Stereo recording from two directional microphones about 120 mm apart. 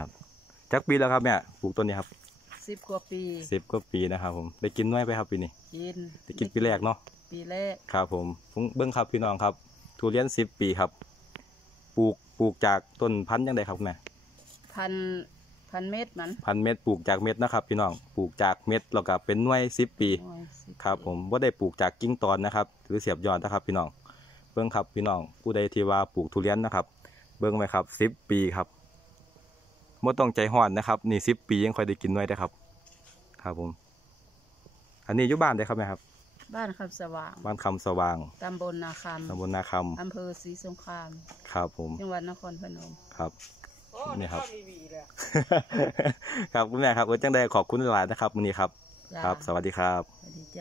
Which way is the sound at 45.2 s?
35° left (ahead or behind).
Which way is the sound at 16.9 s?
35° left (ahead or behind).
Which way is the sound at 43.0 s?
30° left (ahead or behind).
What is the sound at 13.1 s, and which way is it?
Speech, 45° left (ahead or behind).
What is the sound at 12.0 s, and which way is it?
Speech, 30° left (ahead or behind).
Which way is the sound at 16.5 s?
40° left (ahead or behind).